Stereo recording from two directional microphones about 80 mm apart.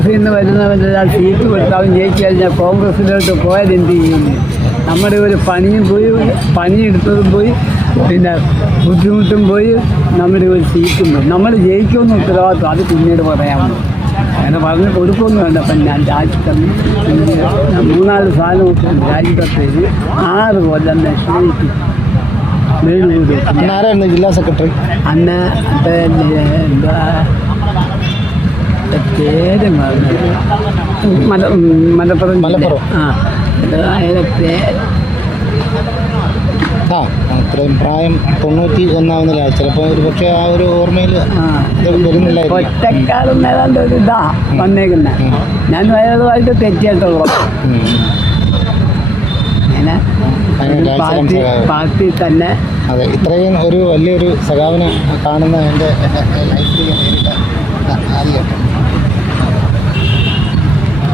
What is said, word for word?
ഇന്ന് വരുന്നവരെല്ലാം സീറ്റ് കൊടുത്താലും ജയിച്ചു കഴിഞ്ഞാൽ കോൺഗ്രസിലോട്ട് പോയത് എന്ത് ചെയ്യുന്നു? നമ്മുടെ ഒരു പണിയും പോയി, പണിയെടുത്തതും പോയി, പിന്നെ ബുദ്ധിമുട്ടും പോയി, നമ്മുടെ ഒരു സീറ്റും പോയി. നമ്മൾ ജയിക്കുമെന്ന് ഉത്തരവാദിത്വം അത് പിന്നീട് പറയാമോ? അങ്ങനെ പറഞ്ഞ് കൊടുക്കുമെന്ന് വേണ്ട. അപ്പം ഞാൻ രാജിക്കത്ത് മൂന്നാല് സാധനം രാജിക്കത്തേക്ക് ആറ് കൊല്ലം നിശ്ചയിച്ചു. ആരായിരുന്നു ജില്ലാ സെക്രട്ടറി? അന്ന് എന്താ പേര് മല മലപ്പുറം മലപ്പുറം ആ അതിൻ്റെ പേര് ആ അത്രയും പ്രായം തൊണ്ണൂറ്റി ഒന്നാവുന്നില്ല. ചിലപ്പോൾ ഒരു പക്ഷേ ആ ഒരു ഓർമ്മയിൽ വരുന്നില്ല. ഒറ്റക്കാലം ഏതാണ്ട് ഒരു ഇതാ വന്നേക്കുന്നത്. ഞാൻ വയറുമായിട്ട് തെറ്റിയിട്ടുള്ളൂ. അങ്ങനെ പാർട്ടി പാർട്ടി തന്നെ അതെ ഇത്രയും ഒരു വലിയൊരു സഖാവിനെ കാണുന്ന എൻ്റെ ലൈഫിൽ നേരിട്ട ആദ്യമായിട്ട്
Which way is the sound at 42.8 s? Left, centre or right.
Left.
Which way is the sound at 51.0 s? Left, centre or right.
Left.